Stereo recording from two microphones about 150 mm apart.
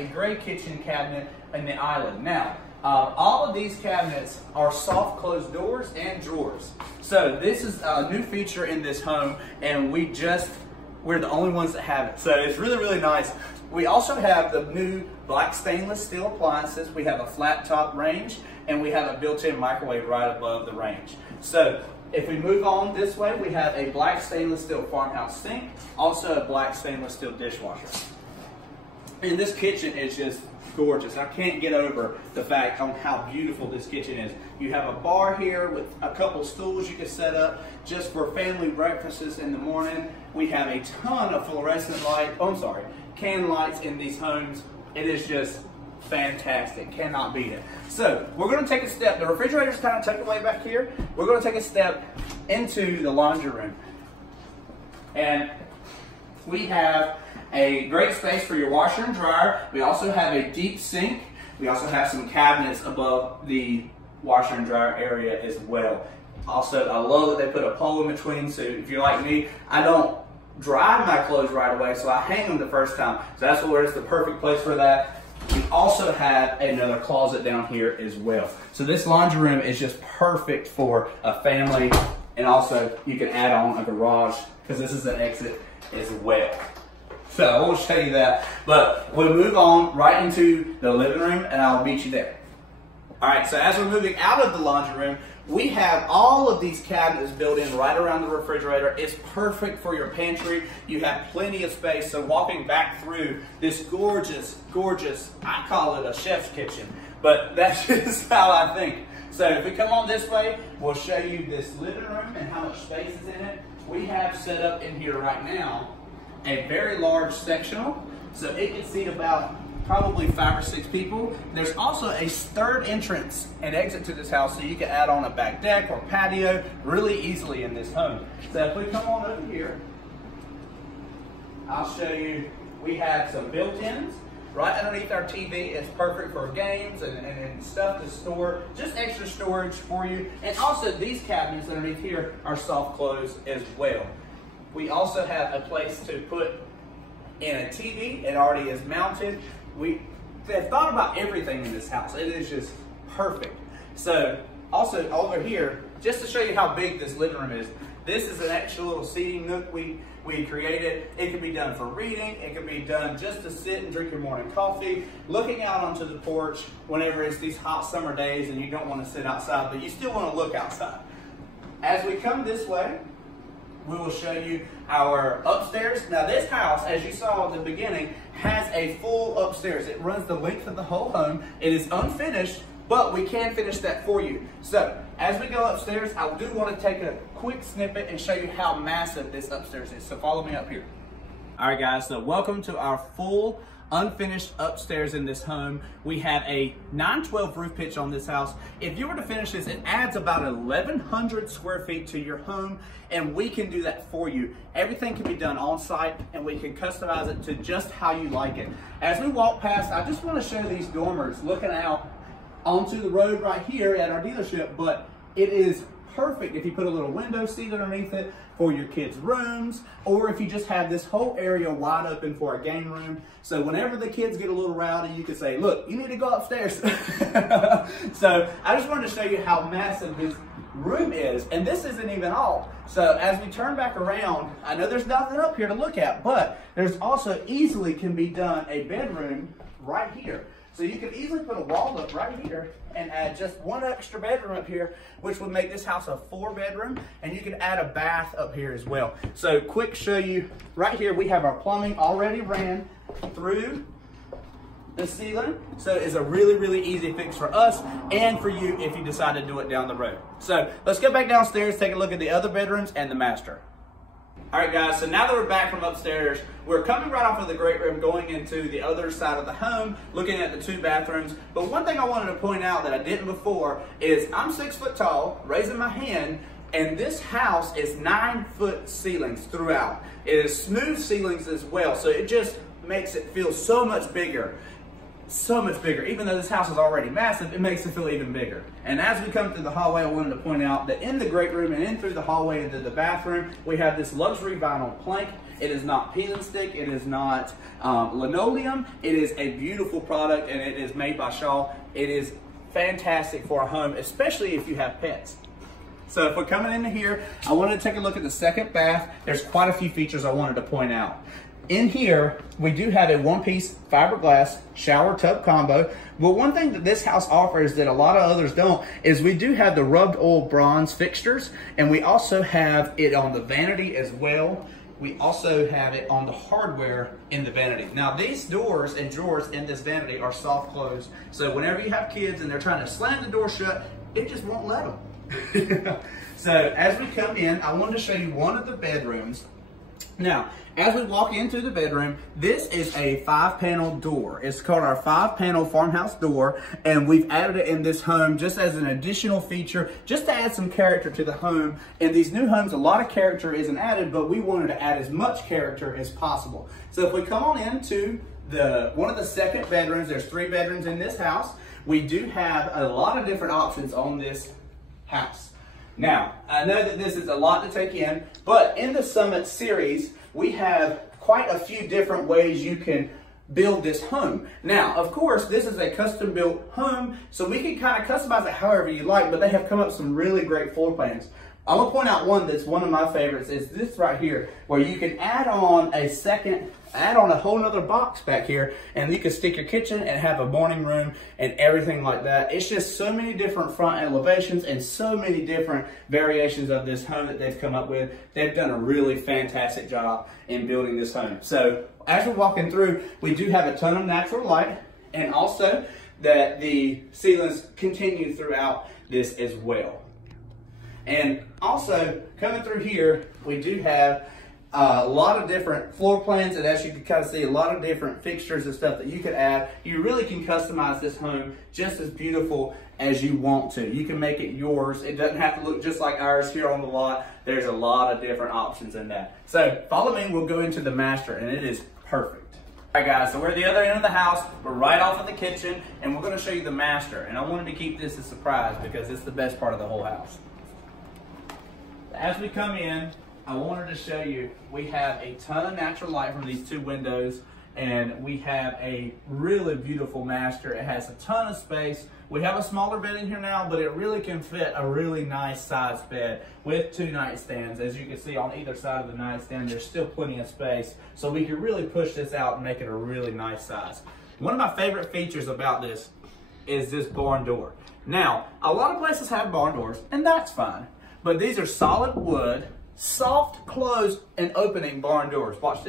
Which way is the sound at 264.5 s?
5° right (ahead or behind).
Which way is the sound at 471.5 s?
10° right (ahead or behind).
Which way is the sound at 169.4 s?
Centre (ahead or behind).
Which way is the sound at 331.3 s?
25° left (ahead or behind).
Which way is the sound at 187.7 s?
Centre (ahead or behind).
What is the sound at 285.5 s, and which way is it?
Speech, 5° left (ahead or behind).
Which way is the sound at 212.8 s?
30° right (ahead or behind).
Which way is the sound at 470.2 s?
15° left (ahead or behind).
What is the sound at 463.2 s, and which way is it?
Speech, centre (ahead or behind).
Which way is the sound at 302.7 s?
5° left (ahead or behind).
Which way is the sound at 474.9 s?
Centre (ahead or behind).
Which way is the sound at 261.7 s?
Centre (ahead or behind).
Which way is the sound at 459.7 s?
15° right (ahead or behind).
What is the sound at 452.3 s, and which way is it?
A man's voice, 15° right (ahead or behind).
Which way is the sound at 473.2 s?
15° left (ahead or behind).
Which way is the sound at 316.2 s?
65° left (ahead or behind).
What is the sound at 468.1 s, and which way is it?
Speech, 15° left (ahead or behind).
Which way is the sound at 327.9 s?
40° left (ahead or behind).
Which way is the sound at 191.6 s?
Centre (ahead or behind).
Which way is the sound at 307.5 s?
Centre (ahead or behind).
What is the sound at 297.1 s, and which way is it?
A man's voice, 10° left (ahead or behind).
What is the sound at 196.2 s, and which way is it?
Speech, centre (ahead or behind).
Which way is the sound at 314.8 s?
80° left.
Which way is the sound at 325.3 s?
45° left (ahead or behind).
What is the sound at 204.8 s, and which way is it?
Speech, 5° right (ahead or behind).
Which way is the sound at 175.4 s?
10° right (ahead or behind).